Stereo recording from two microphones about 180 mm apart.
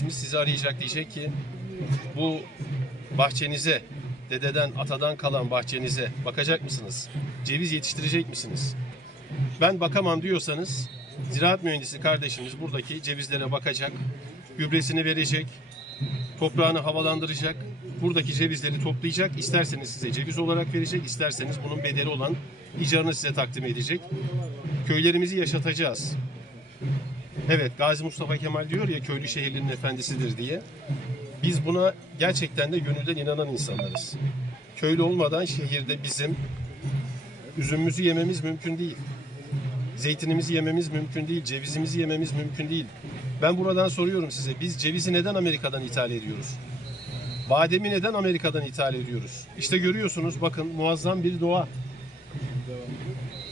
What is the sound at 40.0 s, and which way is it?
A man's voice, 20° left (ahead or behind).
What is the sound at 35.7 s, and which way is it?
A man's voice, 20° left (ahead or behind).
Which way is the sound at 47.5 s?
20° left (ahead or behind).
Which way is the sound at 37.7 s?
20° left (ahead or behind).